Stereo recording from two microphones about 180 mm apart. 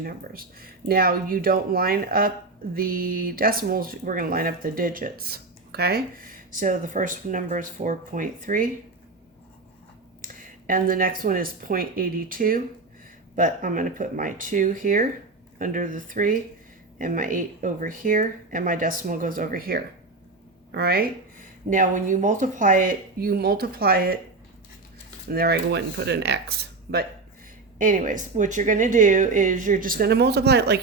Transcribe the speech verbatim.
numbers. Now you don't line up the decimals, we're going to line up the digits, okay? So the first number is four point three, and the next one is zero point eight two, but I'm going to put my two here under the three, and my eight over here, and my decimal goes over here, all right? Now when you multiply it, you multiply it, and there I went and put an X, but anyways, what you're going to do is you're just going to multiply it like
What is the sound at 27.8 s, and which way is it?
Speech, 45° right (ahead or behind).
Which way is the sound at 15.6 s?
50° right (ahead or behind).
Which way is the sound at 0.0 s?
55° right (ahead or behind).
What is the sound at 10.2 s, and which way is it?
Speech, 50° right (ahead or behind).